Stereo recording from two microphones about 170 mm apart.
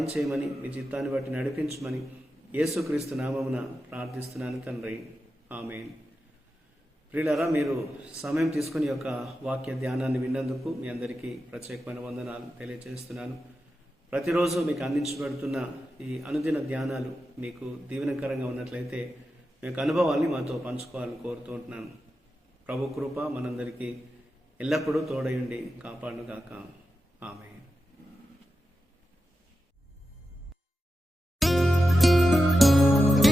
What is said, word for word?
చేయమని మీ చిత్తాన్ని బట్టి నడిపించమని యేసుక్రీస్తు నామమున ప్రార్థిస్తున్నాను తండ్రి, ఆమేన్. ప్రియులారా, మీరు సమయం తీసుకుని యొక్క వాక్య ధ్యానాన్ని విన్నందుకు మీ అందరికీ ప్రత్యేకమైన వందనాలు తెలియజేస్తున్నాను. ప్రతిరోజు మీకు అందించబడుతున్న ఈ అనుదిన ధ్యానాలు మీకు దీవెనకరంగా ఉన్నట్లయితే మీ యొక్క అనుభవాల్ని మాతో పంచుకోవాలని కోరుతూ ఉంటున్నాను. ప్రభు కృప మనందరికీ ఎల్లప్పుడూ తోడయుండి కాపాడుగాక. ఆమేన్.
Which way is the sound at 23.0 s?
15° right (ahead or behind).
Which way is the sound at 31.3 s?
Centre (ahead or behind).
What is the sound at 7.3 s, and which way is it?
A man's voice, centre (ahead or behind).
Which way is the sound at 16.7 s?
Centre (ahead or behind).